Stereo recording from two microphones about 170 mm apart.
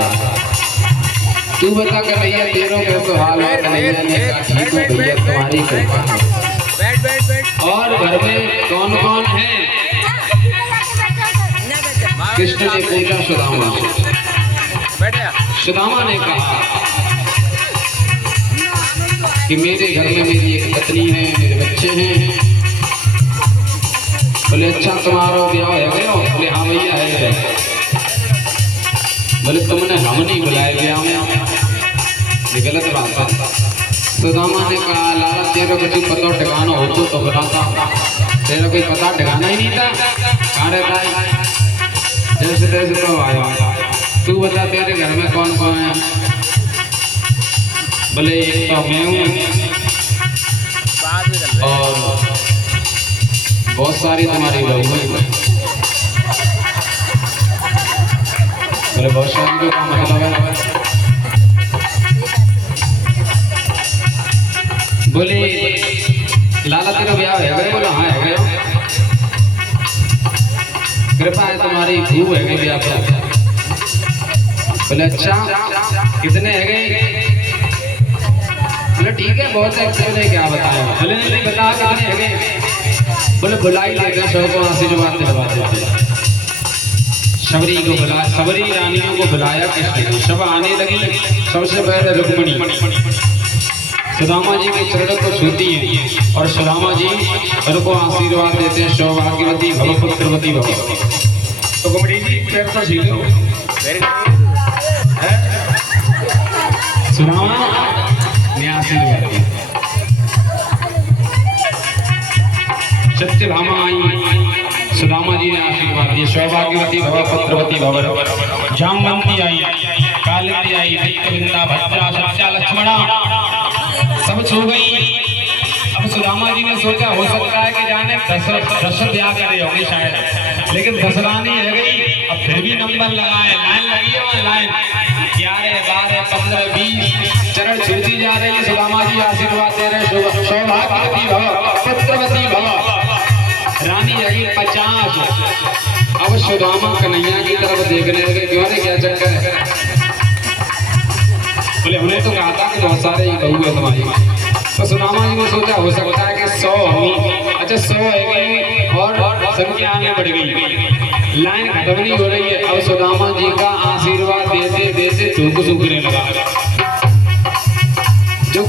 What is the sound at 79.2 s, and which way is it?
Speech, 50° right (ahead or behind).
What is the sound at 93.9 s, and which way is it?
Speech, 45° right (ahead or behind).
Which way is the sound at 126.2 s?
50° right (ahead or behind).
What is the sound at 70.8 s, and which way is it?
Speech, 50° right (ahead or behind).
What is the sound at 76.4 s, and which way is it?
Music, 50° right (ahead or behind).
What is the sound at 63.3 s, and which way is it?
Music, 45° right (ahead or behind).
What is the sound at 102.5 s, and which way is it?
Speech, 50° right (ahead or behind).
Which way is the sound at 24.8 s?
50° right (ahead or behind).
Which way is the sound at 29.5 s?
45° right (ahead or behind).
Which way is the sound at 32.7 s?
45° right (ahead or behind).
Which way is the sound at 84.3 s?
50° right (ahead or behind).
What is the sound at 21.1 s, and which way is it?
Music, 50° right (ahead or behind).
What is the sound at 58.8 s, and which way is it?
Music, 50° right (ahead or behind).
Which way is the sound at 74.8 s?
50° right (ahead or behind).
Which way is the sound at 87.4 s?
45° right (ahead or behind).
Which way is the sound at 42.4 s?
40° right (ahead or behind).